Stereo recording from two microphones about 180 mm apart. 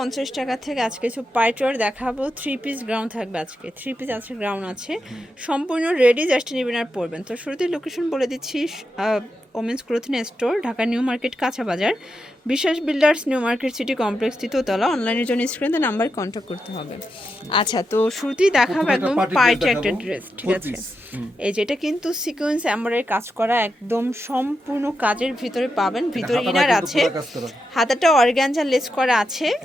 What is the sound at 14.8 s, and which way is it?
Speech, 5° left (ahead or behind).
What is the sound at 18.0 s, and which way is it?
Speech, centre (ahead or behind).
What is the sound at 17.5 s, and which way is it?
Speech, 25° left (ahead or behind).